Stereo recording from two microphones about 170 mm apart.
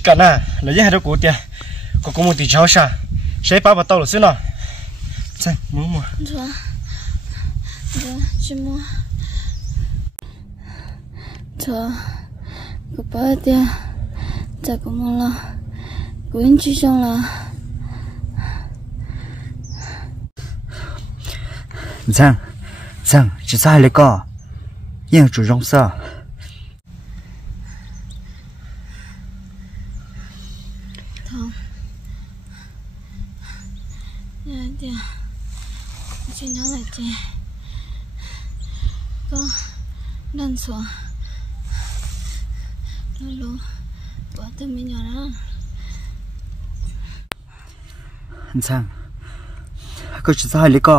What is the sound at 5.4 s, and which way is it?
Speech, 35° right (ahead or behind).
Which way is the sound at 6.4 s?
10° right (ahead or behind).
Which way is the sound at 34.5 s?
35° right (ahead or behind).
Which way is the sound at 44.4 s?
35° right (ahead or behind).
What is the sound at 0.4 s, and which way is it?
Speech, 30° right (ahead or behind).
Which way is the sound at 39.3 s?
30° right (ahead or behind).